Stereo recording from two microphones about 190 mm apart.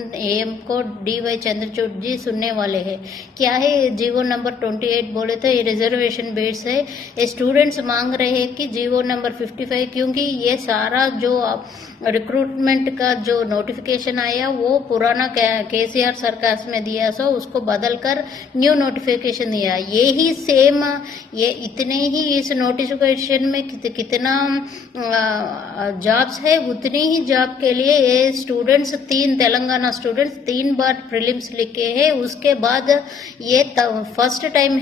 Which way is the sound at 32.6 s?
20° right (ahead or behind).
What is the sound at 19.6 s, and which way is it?
A woman's voice, 20° right (ahead or behind).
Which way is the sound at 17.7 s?
15° right (ahead or behind).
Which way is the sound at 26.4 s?
15° right (ahead or behind).